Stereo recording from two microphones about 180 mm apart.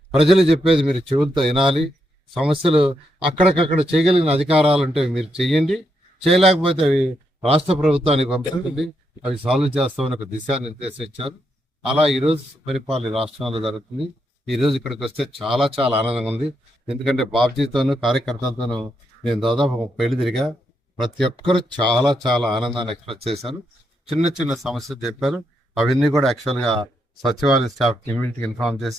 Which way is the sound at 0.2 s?
Centre (ahead or behind).